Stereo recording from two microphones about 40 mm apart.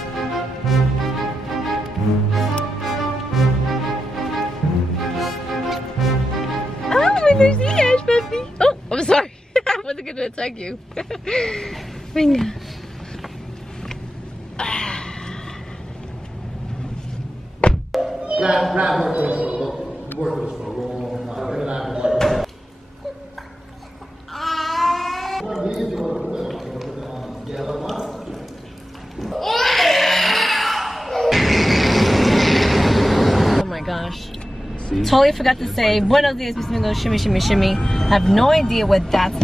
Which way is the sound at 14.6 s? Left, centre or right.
Left.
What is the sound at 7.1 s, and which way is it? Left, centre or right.
Music, left.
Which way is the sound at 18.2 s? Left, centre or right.
Right.